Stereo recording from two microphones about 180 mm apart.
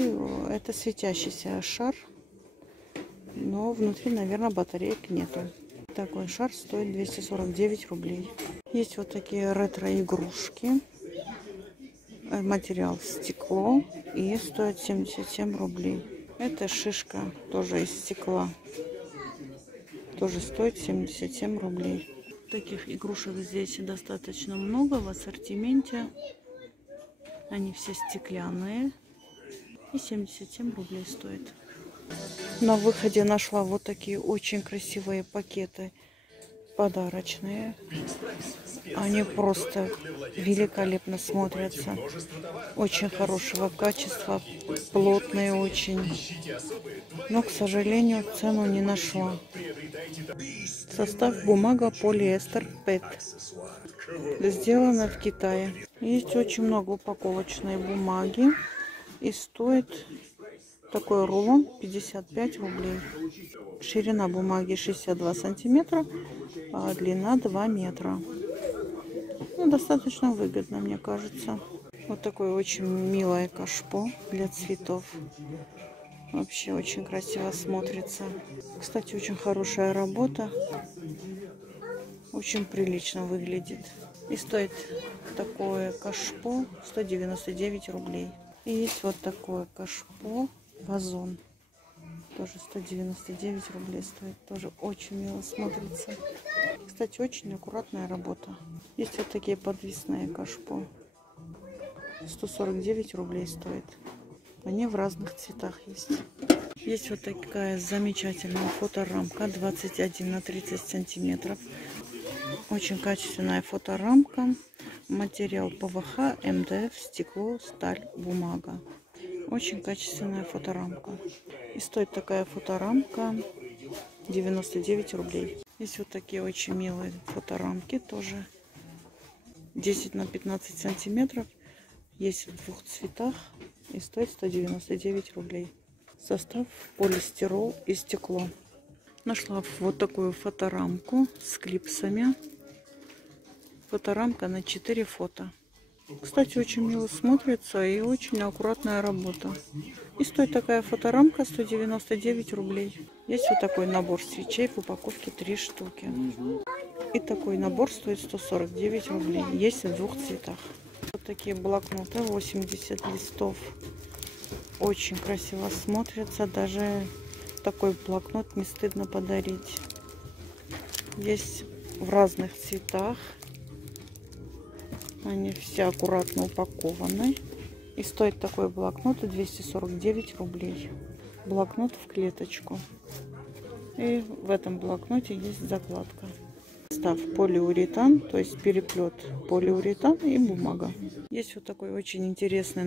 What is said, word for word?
Это светящийся шар, но внутри, наверное, батареек нету. Такой шар стоит двести сорок девять рублей. Есть вот такие ретро-игрушки. Материал стекло и стоит семьдесят семь рублей. Это шишка тоже из стекла. Тоже стоит семьдесят семь рублей. Таких игрушек здесь достаточно много в ассортименте. Они все стеклянные. И семьдесят семь рублей стоит. На выходе нашла вот такие очень красивые пакеты подарочные. Они просто великолепно смотрятся. Очень хорошего качества. Плотные очень. Но, к сожалению, цену не нашла. Состав: бумага, полиэстер, пэт. Сделано в Китае. Есть очень много упаковочной бумаги. И стоит такой рулон пятьдесят пять рублей. Ширина бумаги шестьдесят два сантиметра, а длина два метра. Ну, достаточно выгодно, мне кажется. Вот такое очень милое кашпо для цветов. Вообще очень красиво смотрится. Кстати, очень хорошая работа. Очень прилично выглядит. И стоит такое кашпо сто девяносто девять рублей. И есть вот такое кашпо, вазон. Тоже сто девяносто девять рублей стоит. Тоже очень мило смотрится. Кстати, очень аккуратная работа. Есть вот такие подвесные кашпо. сто сорок девять рублей стоит. Они в разных цветах есть. Есть вот такая замечательная фоторамка двадцать один на тридцать сантиметров. Очень качественная фоторамка. Материал ПВХ, МДФ, стекло, сталь, бумага. Очень качественная фоторамка. И стоит такая фоторамка девяносто девять рублей. Есть вот такие очень милые фоторамки тоже. десять на пятнадцать сантиметров. Есть в двух цветах. И стоит сто девяносто девять рублей. Состав: полистирол и стекло. Нашла вот такую фоторамку с клипсами. Фоторамка на четыре фото. Кстати, очень мило смотрится и очень аккуратная работа. И стоит такая фоторамка сто девяносто девять рублей. Есть вот такой набор свечей в упаковке три штуки. И такой набор стоит сто сорок девять рублей. Есть в двух цветах. Вот такие блокноты, восемьдесят листов. Очень красиво смотрятся. Даже такой блокнот не стыдно подарить. Есть в разных цветах. Они все аккуратно упакованы. И стоит такой блокнот двести сорок девять рублей. Блокнот в клеточку. И в этом блокноте есть закладка. Состав: полиуретан, то есть переплет полиуретан и бумага. Есть вот такой очень интересный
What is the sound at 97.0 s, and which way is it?
Speech, 5° right (ahead or behind).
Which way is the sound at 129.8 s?
Centre (ahead or behind).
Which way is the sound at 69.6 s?
Centre (ahead or behind).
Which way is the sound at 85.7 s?
Centre (ahead or behind).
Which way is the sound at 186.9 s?
Centre (ahead or behind).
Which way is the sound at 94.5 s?
5° right (ahead or behind).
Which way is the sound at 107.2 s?
Centre (ahead or behind).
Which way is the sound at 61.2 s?
Centre (ahead or behind).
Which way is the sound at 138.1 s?
25° right (ahead or behind).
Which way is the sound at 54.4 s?
Centre (ahead or behind).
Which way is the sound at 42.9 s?
Centre (ahead or behind).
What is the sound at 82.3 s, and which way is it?
Speech, centre (ahead or behind).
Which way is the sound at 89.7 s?
5° right (ahead or behind).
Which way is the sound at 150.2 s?
Centre (ahead or behind).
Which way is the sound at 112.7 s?
Centre (ahead or behind).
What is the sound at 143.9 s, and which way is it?
Speech, centre (ahead or behind).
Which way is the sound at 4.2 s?
5° right (ahead or behind).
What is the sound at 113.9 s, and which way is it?
Speech, 10° right (ahead or behind).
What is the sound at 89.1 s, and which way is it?
Speech, 20° right (ahead or behind).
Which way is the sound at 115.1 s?
Centre (ahead or behind).